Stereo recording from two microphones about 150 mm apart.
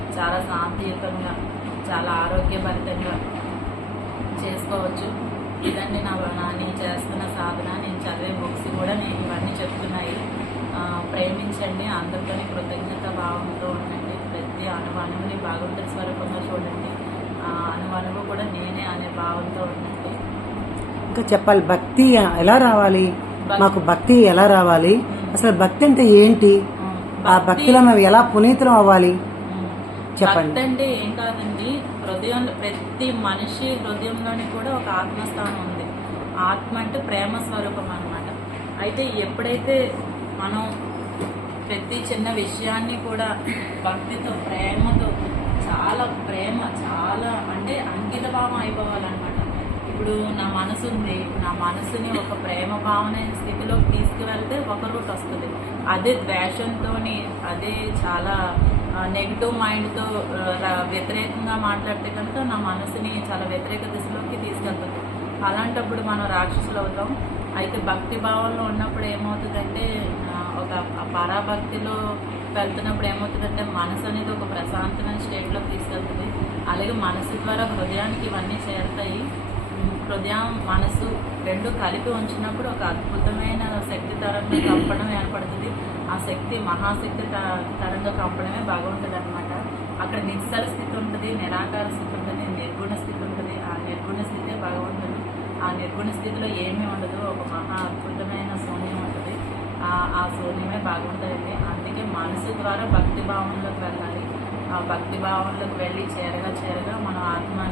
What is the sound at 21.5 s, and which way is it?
A woman's voice, 15° left (ahead or behind).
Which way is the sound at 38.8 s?
25° right (ahead or behind).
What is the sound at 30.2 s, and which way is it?
A woman's voice, 25° right (ahead or behind).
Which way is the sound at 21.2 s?
15° left (ahead or behind).